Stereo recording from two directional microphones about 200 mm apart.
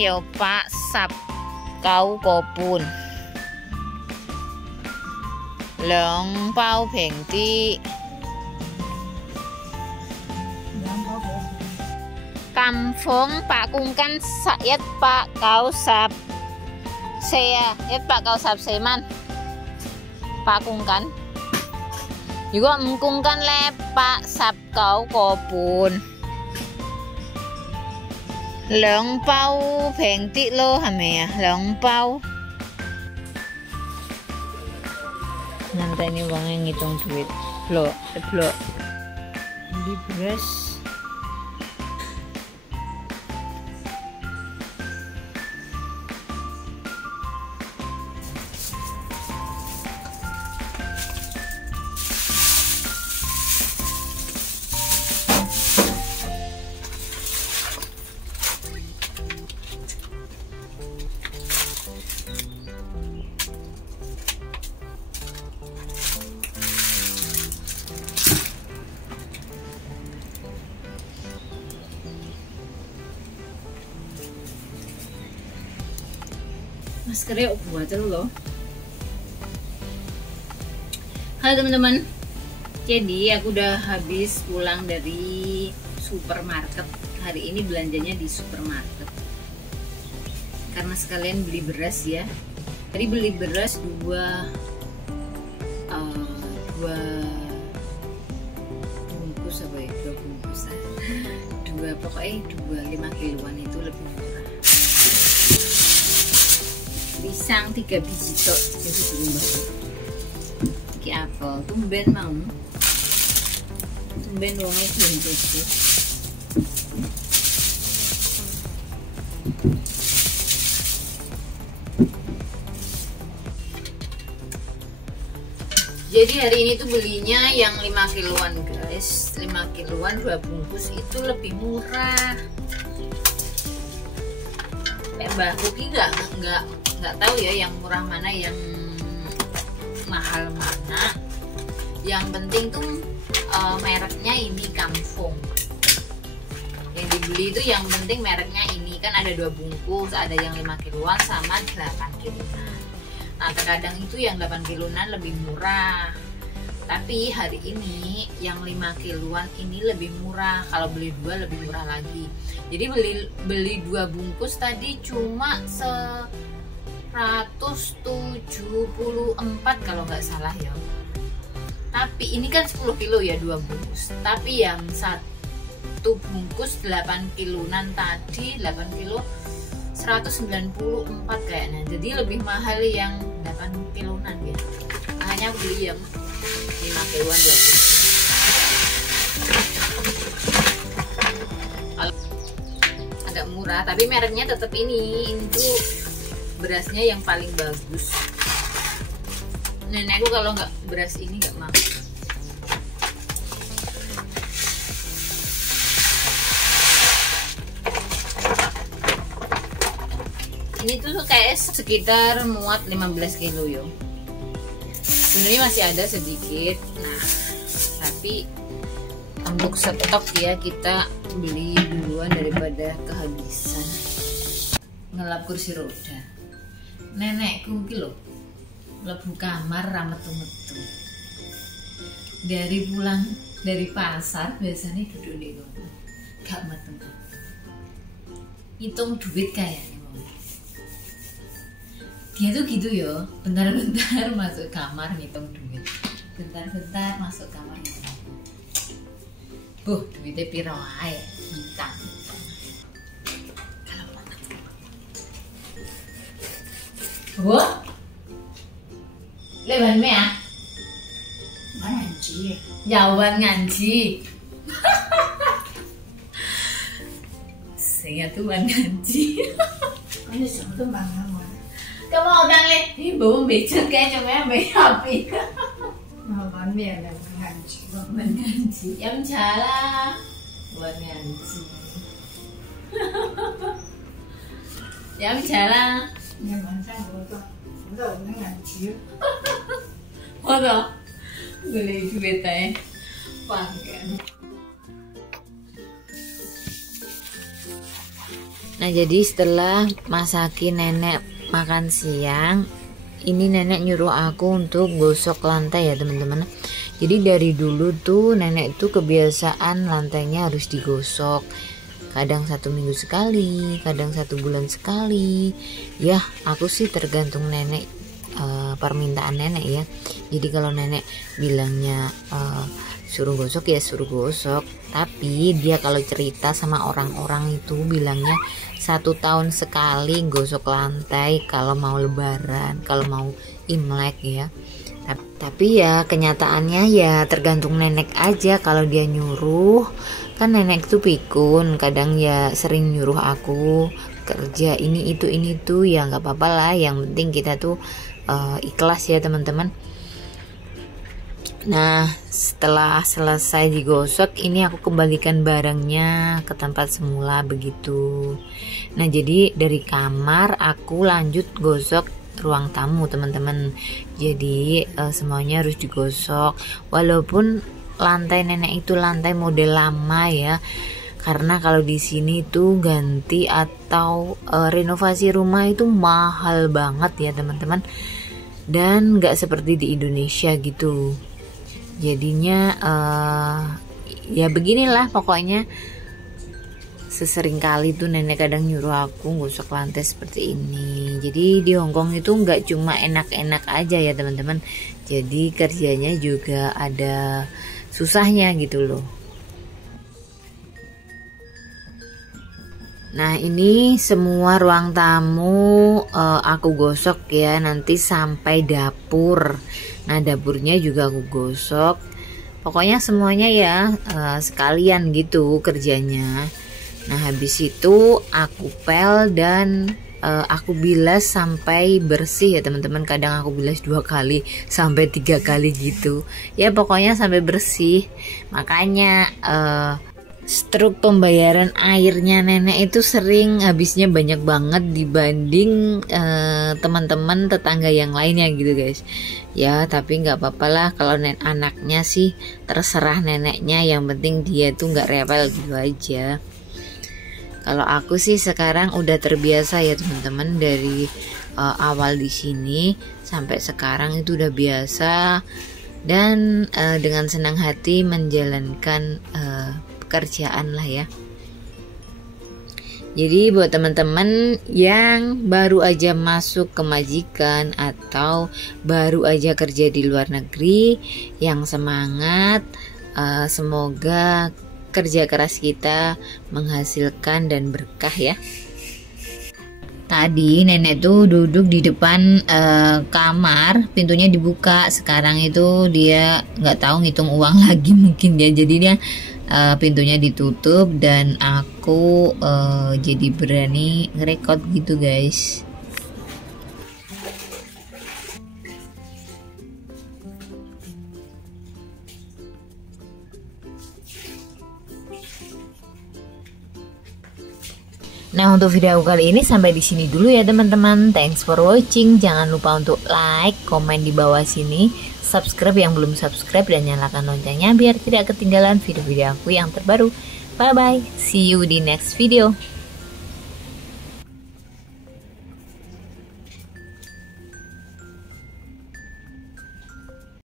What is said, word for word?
เกี่ยวปลาสับเกาโกปูนเหลืองเป้าเพ่งตีกำฟงปะกุ้งกันสะเอ็ดปะเกาสับเสียเอ็ดปะเกาสับเสียมันปะกุ้งกันอยู่ก็มึงกุ้งกันแล้วปะสับเกาโกปูนเหลืองเป้าเพ่งติโลฮะแม่เหลืองเป้าnanti ini uangnya ngitung duit lo lo beli beras maskernya buat dulu loh. Halo teman-teman, jadi aku udah habis pulang dari supermarket. Hari ini belanjanya di supermarket karena sekalian beli beras ya. Tadi beli beras dua uh, dua bungkus apa ya, dua bungkus dua pokoknya dua lima kiloan itu lebih murah. Pisang tiga biji tok itu berubah. Iki apel tumben mau. Tumben wonge belum tuku. Jadi hari ini tuh belinya yang lima kiloan guys. lima kiloan dua bungkus itu lebih murah. Kayak Mbak Kuki enggak enggak nggak tahu ya yang murah mana yang mahal mana, yang penting tuh uh, mereknya ini Kamfong yang dibeli itu, yang penting mereknya ini. Kan ada dua bungkus, ada yang lima kiloan sama delapan kiloan. Nah terkadang itu yang delapan kiloan lebih murah, tapi hari ini yang lima kiloan ini lebih murah. Kalau beli dua lebih murah lagi. Jadi beli beli dua bungkus tadi cuma se seratus tujuh puluh empat kalau nggak salah ya. Tapi ini kan sepuluh kilo ya dua bungkus. Tapi yang satu bungkus delapan kiloan tadi, delapan kilo seratus sembilan puluh empat kayaknya. Jadi lebih mahal yang delapan kiloan ya. Makanya aku beli yang lima kiloan dua bungkus. Kalau agak murah, tapi mereknya tetap ini. Itu berasnya yang paling bagus. Nenekku kalau nggak beras ini nggak mau. Ini tuh kayak sekitar muat lima belas kilo yo. Sebenarnya masih ada sedikit. Nah, tapi untuk stok ya kita beli duluan daripada kehabisan. Ngelap kursi roda. Nenekku ki lho mlebu kamar ra metu-metu. Dari pulang dari pasar biasanya duduk di kono. Gak metu. Hitung duit kayaknya. Dia tuh gitu ya, bentar-bentar masuk kamar ngitung duit. Bentar-bentar masuk kamar ngitung. Buh, duitnya piro ae? Hitam. Wah, leban me ah? Ngaji. Jawaban ngaji. 谁啊？都玩眼睛。我哋成日都慢慢玩。咁我當咧，你冇未出街做咩未入邊？我玩咩咧？玩眼珠咯，玩眼珠，飲茶啦，玩眼珠。飲茶啦。你晚上我都我都玩眼珠。我都，我嚟住俾睇，玩嘅。Nah, jadi setelah masakin nenek makan siang, ini nenek nyuruh aku untuk gosok lantai ya teman-teman. Jadi dari dulu tuh nenek tuh kebiasaan lantainya harus digosok. Kadang satu minggu sekali, kadang satu bulan sekali. Ya, aku sih tergantung nenek, uh, permintaan nenek ya. Jadi kalau nenek bilangnya uh, suruh gosok ya suruh gosok. Tapi dia kalau cerita sama orang-orang itu bilangnya satu tahun sekali gosok lantai kalau mau lebaran, kalau mau Imlek ya. Tapi ya kenyataannya ya tergantung nenek aja. Kalau dia nyuruh, kan nenek tuh pikun, kadang ya sering nyuruh aku kerja ini itu ini tuh, ya nggak apa-apa lah. Yang penting kita tuh uh, ikhlas ya teman-teman. Nah, setelah selesai digosok, ini aku kembalikan barangnya ke tempat semula begitu. Nah, jadi dari kamar aku lanjut gosok ruang tamu teman-teman. Jadi eh, semuanya harus digosok. Walaupun lantai nenek itu lantai model lama ya, karena kalau di sini tuh ganti atau eh, renovasi rumah itu mahal banget ya teman-teman. Dan nggak seperti di Indonesia gitu. Jadinya uh, ya beginilah pokoknya. Sesering kali tuh nenek kadang nyuruh aku gosok lantai seperti ini. Jadi di Hongkong itu nggak cuma enak-enak aja ya teman-teman. Jadi kerjanya juga ada susahnya gitu loh. Nah, ini semua ruang tamu uh, aku gosok ya, nanti sampai dapur. Nah, dapurnya juga aku gosok. Pokoknya semuanya ya uh, sekalian gitu kerjanya. Nah, habis itu aku pel dan uh, aku bilas sampai bersih ya teman-teman. Kadang aku bilas dua kali sampai tiga kali gitu. Ya pokoknya sampai bersih. Makanya uh, struk pembayaran airnya nenek itu sering habisnya banyak banget dibanding uh, teman-teman tetangga yang lainnya gitu guys. Ya tapi nggak apa-apa lah, kalau nenek anaknya sih terserah neneknya, yang penting dia tuh nggak rewel gitu aja. Kalau aku sih sekarang udah terbiasa ya teman-teman, dari uh, awal di sini sampai sekarang itu udah biasa, dan uh, dengan senang hati menjalankan uh, pekerjaan lah ya. Jadi buat teman-teman yang baru aja masuk ke majikan atau baru aja kerja di luar negeri, yang semangat, uh, semoga kerja keras kita menghasilkan dan berkah ya. Tadi nenek tuh duduk di depan uh, kamar, pintunya dibuka. Sekarang itu dia nggak tahu ngitung uang lagi mungkin ya, jadi dia uh, pintunya ditutup dan aku uh, jadi berani ngerekod gitu guys. Nah, untuk video kali ini sampai di sini dulu ya teman-teman. Thanks for watching. Jangan lupa untuk like, komen di bawah sini, subscribe yang belum subscribe, dan nyalakan loncengnya biar tidak ketinggalan video-video aku yang terbaru. Bye bye. See you di next video.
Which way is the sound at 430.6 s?
35° right (ahead or behind).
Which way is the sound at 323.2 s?
20° right (ahead or behind).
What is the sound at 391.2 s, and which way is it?
A woman's voice, 15° right (ahead or behind).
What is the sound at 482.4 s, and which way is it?
Speech, 20° right (ahead or behind).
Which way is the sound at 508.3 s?
30° right (ahead or behind).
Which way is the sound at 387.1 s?
15° right (ahead or behind).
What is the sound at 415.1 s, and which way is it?
A woman's voice, 15° right (ahead or behind).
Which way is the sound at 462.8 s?
20° right (ahead or behind).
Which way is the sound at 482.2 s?
5° right (ahead or behind).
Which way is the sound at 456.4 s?
10° right (ahead or behind).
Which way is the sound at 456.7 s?
20° right (ahead or behind).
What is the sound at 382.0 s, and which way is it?
Speech, 20° right (ahead or behind).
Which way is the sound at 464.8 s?
15° right (ahead or behind).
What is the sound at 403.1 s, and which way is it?
Speech, 15° right (ahead or behind).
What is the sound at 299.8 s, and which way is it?
Speech, 25° right (ahead or behind).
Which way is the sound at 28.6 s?
Centre (ahead or behind).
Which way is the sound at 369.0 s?
20° right (ahead or behind).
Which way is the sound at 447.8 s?
15° right (ahead or behind).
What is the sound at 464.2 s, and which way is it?
Speech, centre (ahead or behind).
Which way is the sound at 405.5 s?
Centre (ahead or behind).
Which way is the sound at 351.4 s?
25° right (ahead or behind).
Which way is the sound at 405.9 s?
15° right (ahead or behind).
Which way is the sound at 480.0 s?
20° right (ahead or behind).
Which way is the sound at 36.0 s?
Centre (ahead or behind).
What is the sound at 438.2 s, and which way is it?
Speech, 20° right (ahead or behind).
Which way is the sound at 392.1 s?
10° right (ahead or behind).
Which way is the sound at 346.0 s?
15° right (ahead or behind).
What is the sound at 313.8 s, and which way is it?
Speech, 25° right (ahead or behind).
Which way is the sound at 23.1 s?
5° right (ahead or behind).